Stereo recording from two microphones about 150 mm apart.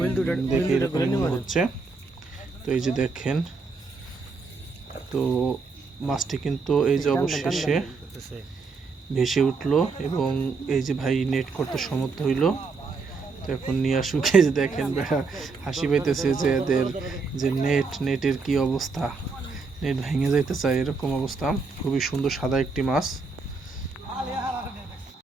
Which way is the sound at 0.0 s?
10° left (ahead or behind).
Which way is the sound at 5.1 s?
Centre (ahead or behind).